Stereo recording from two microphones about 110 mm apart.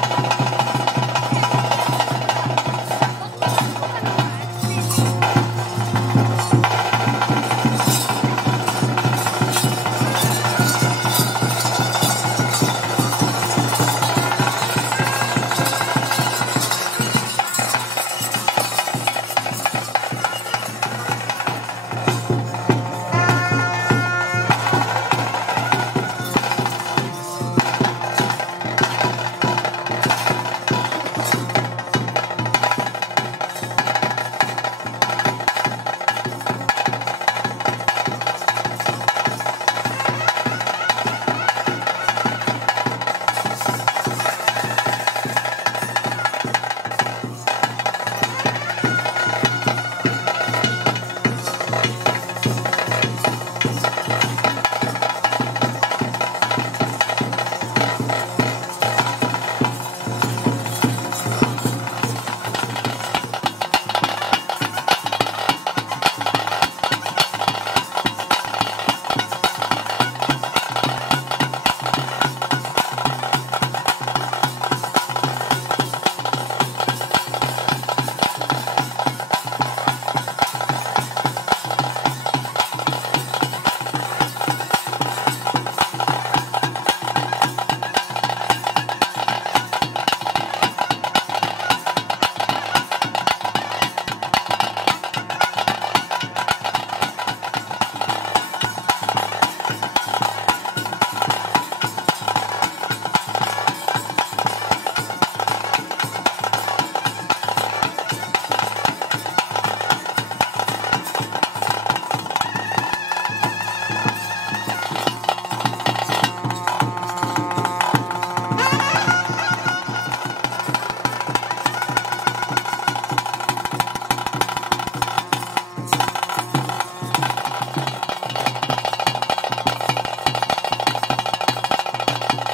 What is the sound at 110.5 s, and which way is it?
Music, 30° left (ahead or behind).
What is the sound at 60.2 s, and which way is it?
Music, 45° left (ahead or behind).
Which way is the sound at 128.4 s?
10° left (ahead or behind).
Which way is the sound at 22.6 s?
30° left (ahead or behind).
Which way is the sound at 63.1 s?
Centre (ahead or behind).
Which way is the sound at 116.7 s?
20° left (ahead or behind).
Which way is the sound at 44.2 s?
30° left (ahead or behind).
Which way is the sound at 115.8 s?
5° left (ahead or behind).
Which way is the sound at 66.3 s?
5° left (ahead or behind).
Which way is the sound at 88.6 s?
5° left (ahead or behind).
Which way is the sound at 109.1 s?
30° left (ahead or behind).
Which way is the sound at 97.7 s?
25° left (ahead or behind).